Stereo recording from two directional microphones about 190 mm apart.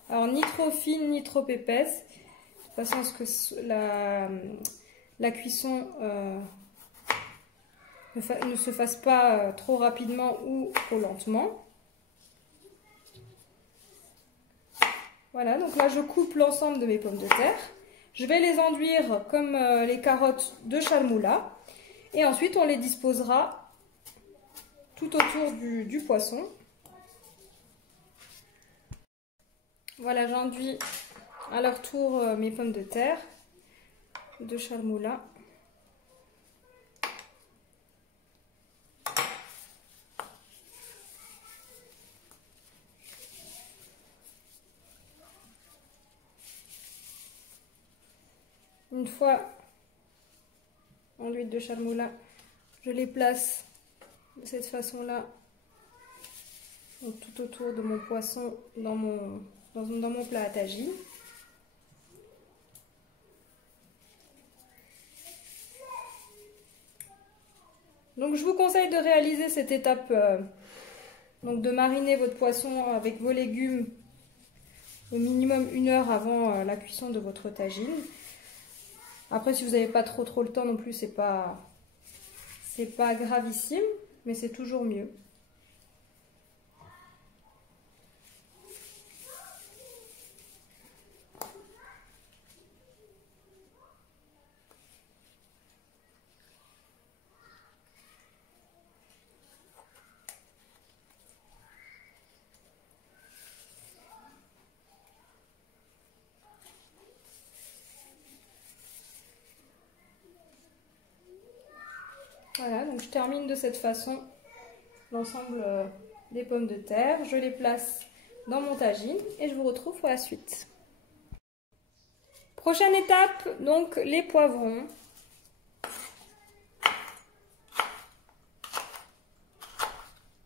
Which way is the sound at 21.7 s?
60° left (ahead or behind).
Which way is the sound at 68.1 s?
50° left (ahead or behind).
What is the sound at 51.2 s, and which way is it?
A woman's voice, 50° left (ahead or behind).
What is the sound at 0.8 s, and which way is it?
Speech, 60° left (ahead or behind).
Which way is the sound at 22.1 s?
60° left (ahead or behind).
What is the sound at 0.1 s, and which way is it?
Chopping, 60° left (ahead or behind).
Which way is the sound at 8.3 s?
60° left (ahead or behind).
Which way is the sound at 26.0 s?
60° left (ahead or behind).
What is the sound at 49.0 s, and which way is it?
A woman's voice, 60° left (ahead or behind).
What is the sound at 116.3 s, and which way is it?
A woman's voice, 45° left (ahead or behind).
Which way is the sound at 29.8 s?
60° left (ahead or behind).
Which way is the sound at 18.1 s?
60° left (ahead or behind).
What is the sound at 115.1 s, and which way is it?
A woman's voice, 35° left (ahead or behind).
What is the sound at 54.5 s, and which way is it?
Speech, 55° left (ahead or behind).